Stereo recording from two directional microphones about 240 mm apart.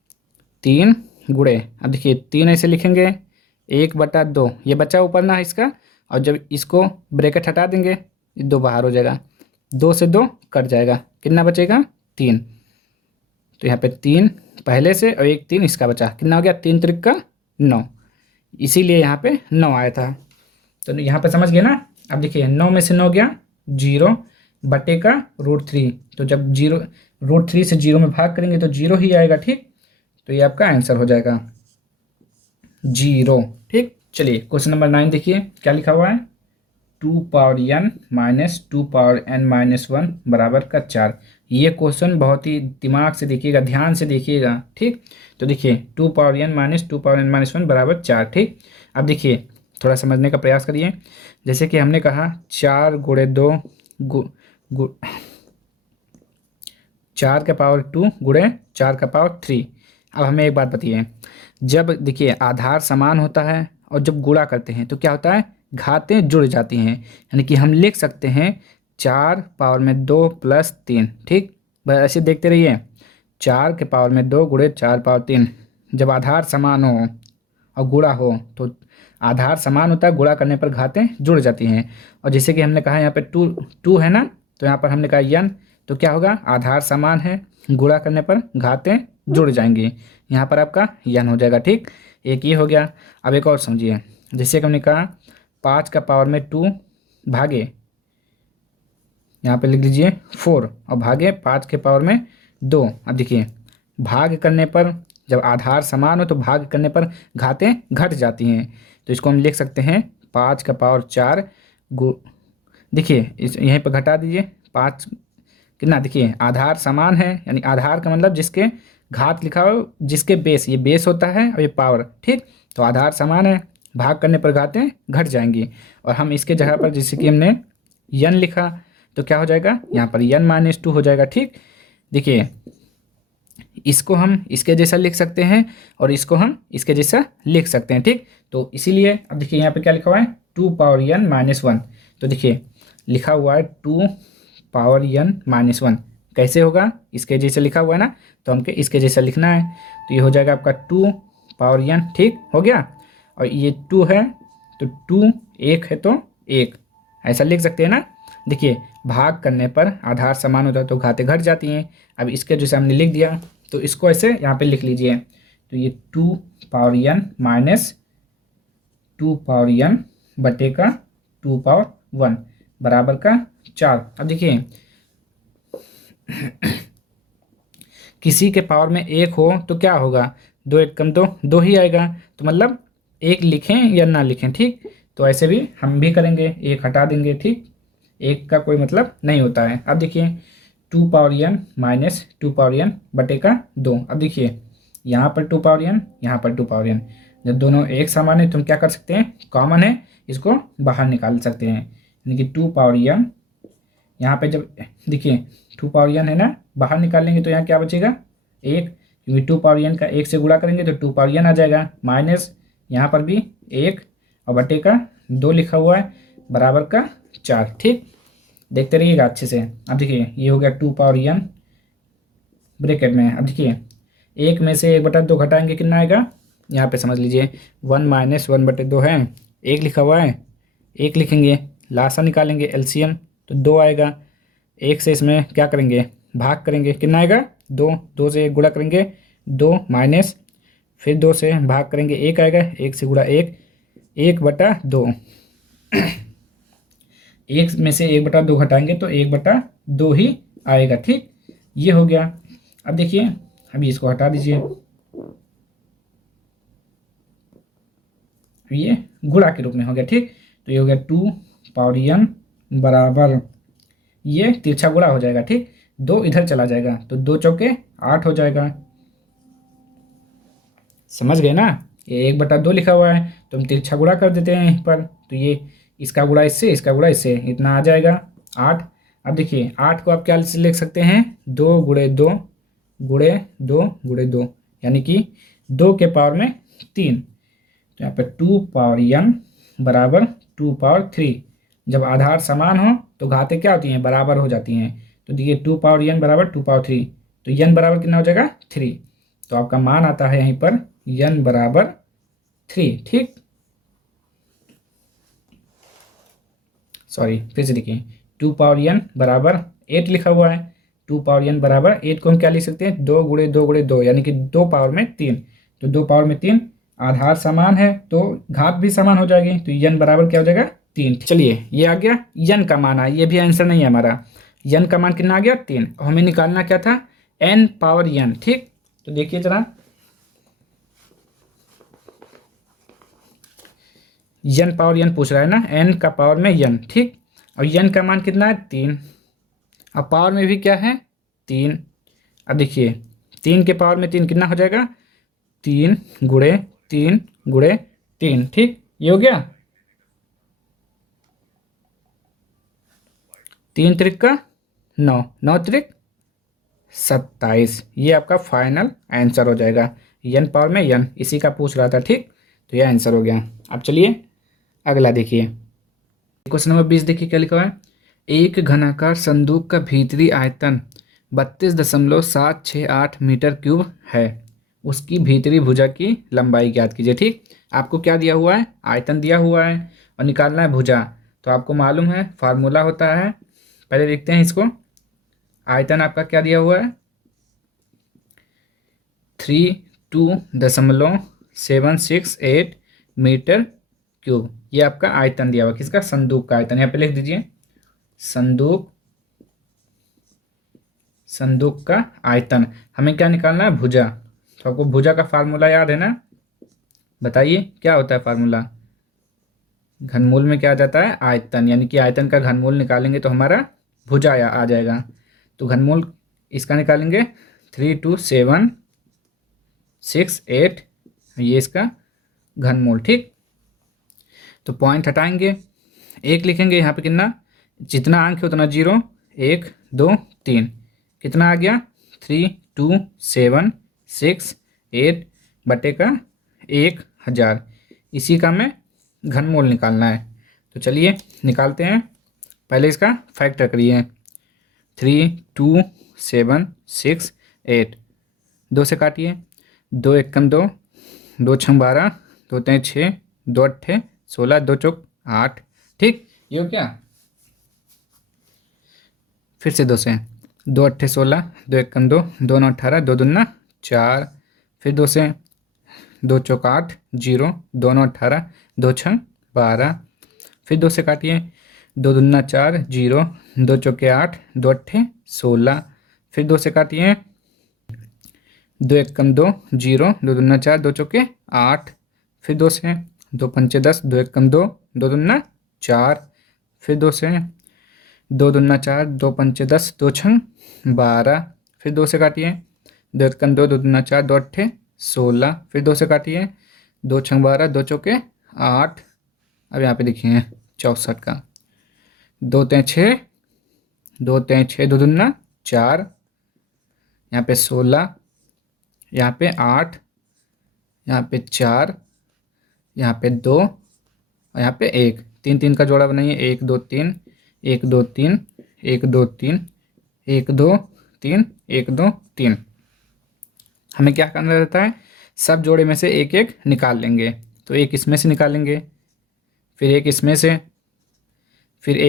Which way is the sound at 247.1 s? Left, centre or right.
Left.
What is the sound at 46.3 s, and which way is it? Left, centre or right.
Speech, left.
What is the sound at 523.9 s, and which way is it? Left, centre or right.
Speech, left.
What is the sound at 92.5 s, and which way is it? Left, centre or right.
Speech, left.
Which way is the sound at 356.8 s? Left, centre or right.
Left.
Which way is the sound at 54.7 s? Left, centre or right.
Left.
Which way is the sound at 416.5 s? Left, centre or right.
Left.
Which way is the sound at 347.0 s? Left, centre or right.
Left.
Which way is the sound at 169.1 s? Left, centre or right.
Left.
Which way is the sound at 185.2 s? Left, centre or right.
Left.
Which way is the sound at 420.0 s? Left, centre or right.
Left.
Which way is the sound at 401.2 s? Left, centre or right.
Left.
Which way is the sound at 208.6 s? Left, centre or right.
Left.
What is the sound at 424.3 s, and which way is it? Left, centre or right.
Speech, left.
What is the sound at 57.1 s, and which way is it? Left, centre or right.
Speech, left.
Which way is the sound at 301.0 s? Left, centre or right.
Left.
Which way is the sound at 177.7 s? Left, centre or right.
Left.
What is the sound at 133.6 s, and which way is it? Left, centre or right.
Speech, left.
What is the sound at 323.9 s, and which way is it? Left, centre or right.
Speech, left.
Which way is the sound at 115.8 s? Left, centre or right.
Left.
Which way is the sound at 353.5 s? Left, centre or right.
Left.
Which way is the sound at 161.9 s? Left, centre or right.
Left.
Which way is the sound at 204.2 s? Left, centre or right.
Left.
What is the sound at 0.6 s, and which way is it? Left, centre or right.
Speech, left.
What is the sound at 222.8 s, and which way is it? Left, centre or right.
Speech, left.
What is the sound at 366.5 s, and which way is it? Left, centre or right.
Speech, left.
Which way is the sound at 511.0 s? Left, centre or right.
Left.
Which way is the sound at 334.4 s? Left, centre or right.
Left.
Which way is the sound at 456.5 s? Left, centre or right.
Left.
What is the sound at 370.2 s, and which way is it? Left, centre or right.
Speech, left.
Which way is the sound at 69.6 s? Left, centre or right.
Left.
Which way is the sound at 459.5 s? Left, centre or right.
Left.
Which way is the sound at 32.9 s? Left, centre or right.
Left.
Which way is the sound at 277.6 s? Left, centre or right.
Left.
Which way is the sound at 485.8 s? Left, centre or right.
Left.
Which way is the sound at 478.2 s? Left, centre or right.
Left.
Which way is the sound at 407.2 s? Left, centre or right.
Left.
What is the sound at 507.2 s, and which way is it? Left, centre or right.
Speech, left.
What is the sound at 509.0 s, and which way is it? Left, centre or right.
Speech, left.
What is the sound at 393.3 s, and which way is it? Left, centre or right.
Speech, left.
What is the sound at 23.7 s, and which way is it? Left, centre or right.
Speech, left.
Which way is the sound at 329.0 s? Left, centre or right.
Centre.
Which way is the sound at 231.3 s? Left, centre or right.
Left.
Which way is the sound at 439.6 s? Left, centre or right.
Left.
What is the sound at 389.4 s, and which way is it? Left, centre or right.
Speech, left.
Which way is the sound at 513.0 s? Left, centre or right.
Left.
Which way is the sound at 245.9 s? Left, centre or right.
Left.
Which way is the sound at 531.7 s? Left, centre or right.
Left.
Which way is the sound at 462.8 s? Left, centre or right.
Left.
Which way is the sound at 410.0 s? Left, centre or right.
Left.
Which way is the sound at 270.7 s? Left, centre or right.
Left.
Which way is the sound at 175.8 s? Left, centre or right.
Left.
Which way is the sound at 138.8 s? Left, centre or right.
Left.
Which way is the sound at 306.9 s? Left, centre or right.
Left.